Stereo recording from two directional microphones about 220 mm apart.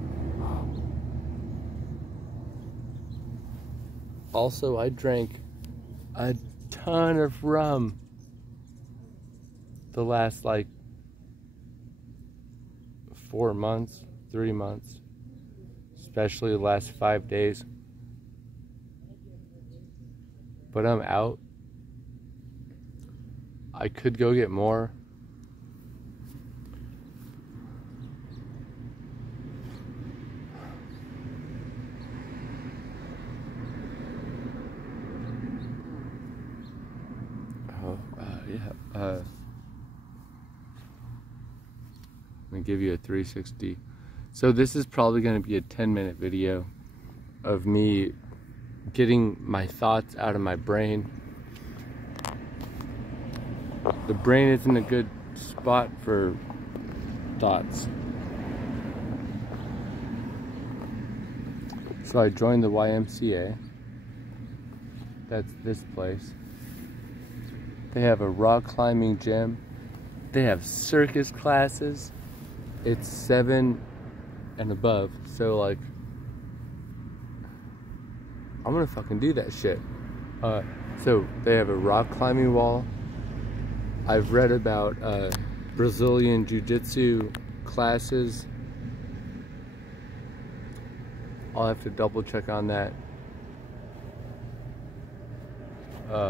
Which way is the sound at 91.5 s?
10° left (ahead or behind).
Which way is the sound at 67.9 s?
10° left (ahead or behind).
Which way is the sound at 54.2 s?
5° left (ahead or behind).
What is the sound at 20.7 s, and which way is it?
Speech, 5° right (ahead or behind).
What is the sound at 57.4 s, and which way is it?
Speech, 30° left (ahead or behind).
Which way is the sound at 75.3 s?
10° left (ahead or behind).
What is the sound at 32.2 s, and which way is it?
Vehicle, 40° right (ahead or behind).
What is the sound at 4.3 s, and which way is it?
Speech, 15° right (ahead or behind).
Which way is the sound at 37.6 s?
10° right (ahead or behind).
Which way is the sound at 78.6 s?
15° left (ahead or behind).